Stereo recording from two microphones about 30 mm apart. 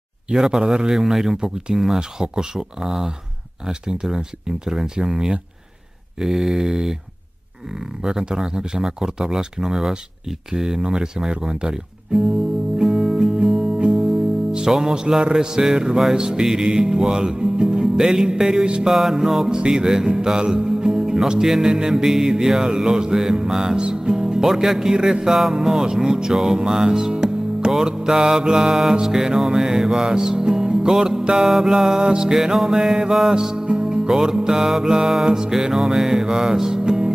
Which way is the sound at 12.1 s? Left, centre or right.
Centre.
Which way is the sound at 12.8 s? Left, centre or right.
Centre.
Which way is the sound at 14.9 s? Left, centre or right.
Centre.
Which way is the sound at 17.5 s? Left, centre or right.
Centre.